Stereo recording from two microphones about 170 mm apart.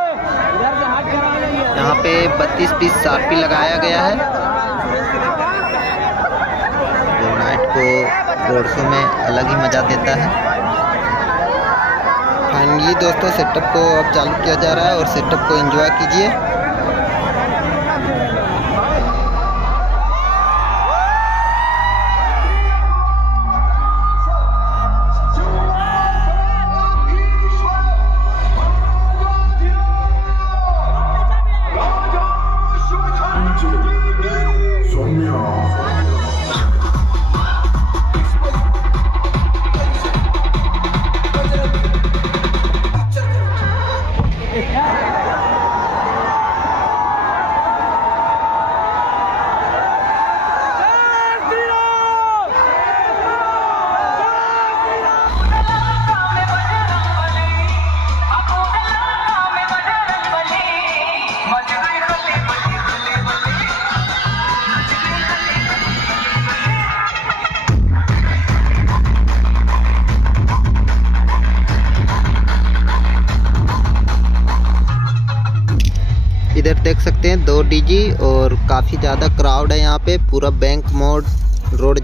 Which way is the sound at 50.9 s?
75° right (ahead or behind).